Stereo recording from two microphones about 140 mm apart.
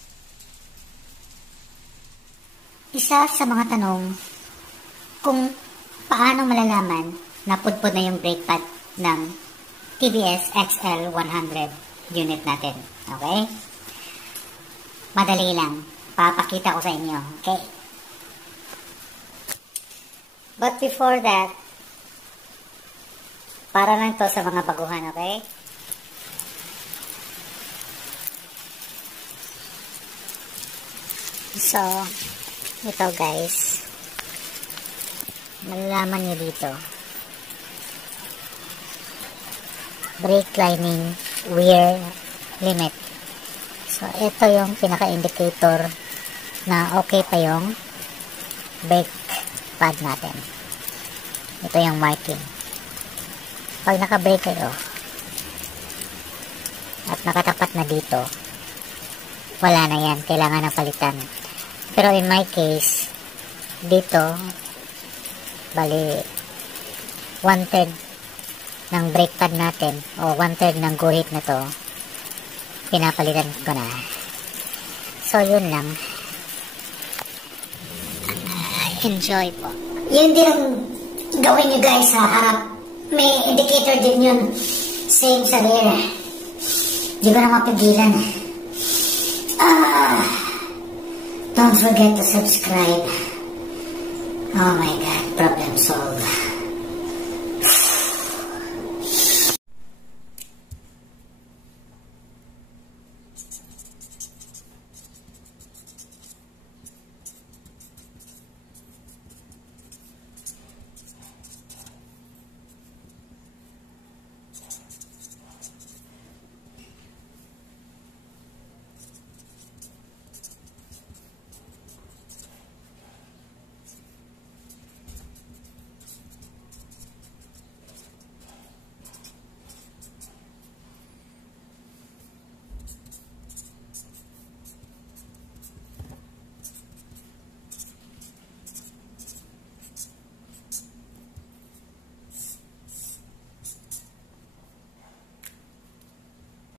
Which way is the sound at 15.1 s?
5° left (ahead or behind).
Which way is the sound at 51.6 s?
Centre (ahead or behind).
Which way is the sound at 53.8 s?
Centre (ahead or behind).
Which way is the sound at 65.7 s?
Centre (ahead or behind).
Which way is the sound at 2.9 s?
5° left (ahead or behind).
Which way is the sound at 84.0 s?
5° left (ahead or behind).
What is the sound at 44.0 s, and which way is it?
Speech, centre (ahead or behind).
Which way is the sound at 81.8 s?
5° left (ahead or behind).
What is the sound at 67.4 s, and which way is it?
A woman's voice, centre (ahead or behind).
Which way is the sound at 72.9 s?
Centre (ahead or behind).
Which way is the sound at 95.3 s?
Centre (ahead or behind).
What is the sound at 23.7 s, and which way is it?
A woman's voice, 10° left (ahead or behind).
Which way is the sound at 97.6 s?
15° left (ahead or behind).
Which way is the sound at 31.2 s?
Centre (ahead or behind).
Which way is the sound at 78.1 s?
Centre (ahead or behind).